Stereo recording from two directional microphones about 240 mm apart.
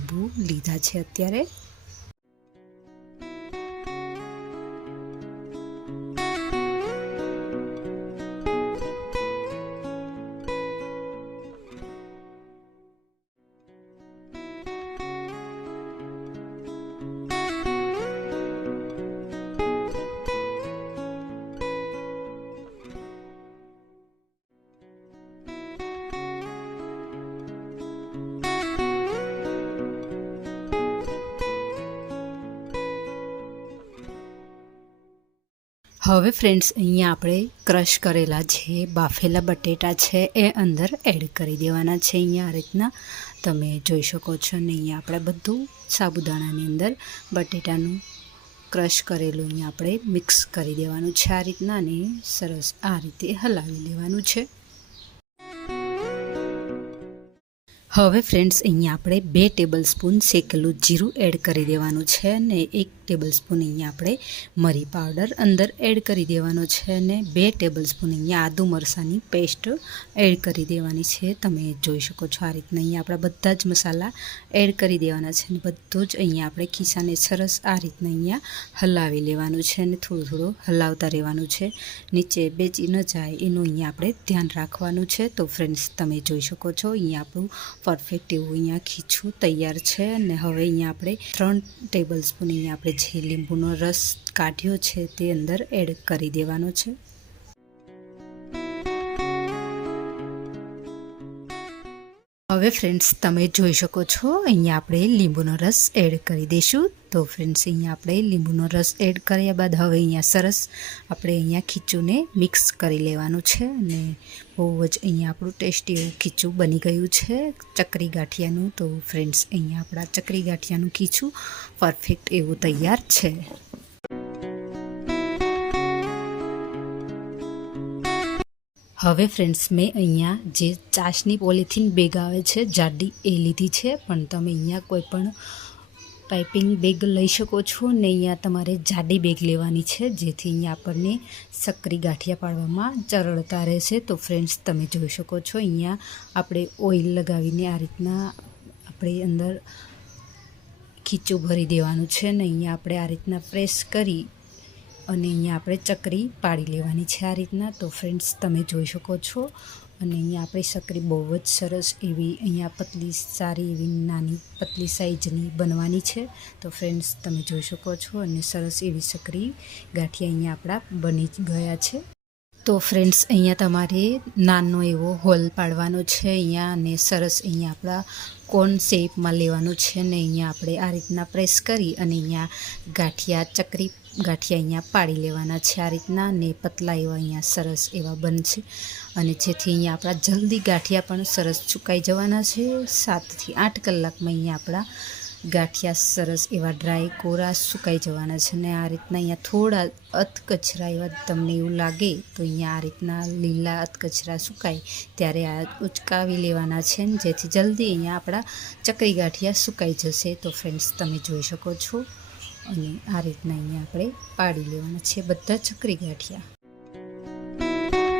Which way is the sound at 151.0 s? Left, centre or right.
Left.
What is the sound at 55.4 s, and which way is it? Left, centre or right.
Music, centre.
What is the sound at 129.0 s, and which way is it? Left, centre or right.
A woman's voice, left.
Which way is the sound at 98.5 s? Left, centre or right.
Centre.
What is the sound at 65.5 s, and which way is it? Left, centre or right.
Speech, right.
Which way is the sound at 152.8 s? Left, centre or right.
Left.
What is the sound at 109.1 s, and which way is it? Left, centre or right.
Speech, right.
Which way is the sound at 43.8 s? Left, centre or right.
Right.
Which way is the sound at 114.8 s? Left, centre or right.
Right.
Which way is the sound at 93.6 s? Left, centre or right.
Right.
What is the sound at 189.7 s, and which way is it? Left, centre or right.
A woman's voice, right.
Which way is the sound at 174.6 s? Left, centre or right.
Right.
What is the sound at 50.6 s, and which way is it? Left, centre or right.
Speech, right.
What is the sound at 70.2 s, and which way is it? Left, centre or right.
Speech, right.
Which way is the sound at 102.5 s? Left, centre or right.
Right.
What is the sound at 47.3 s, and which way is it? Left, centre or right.
Speech, right.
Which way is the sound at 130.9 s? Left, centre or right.
Left.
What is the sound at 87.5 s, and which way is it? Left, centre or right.
Speech, right.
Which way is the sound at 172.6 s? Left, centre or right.
Right.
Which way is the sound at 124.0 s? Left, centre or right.
Centre.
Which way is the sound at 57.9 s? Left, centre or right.
Right.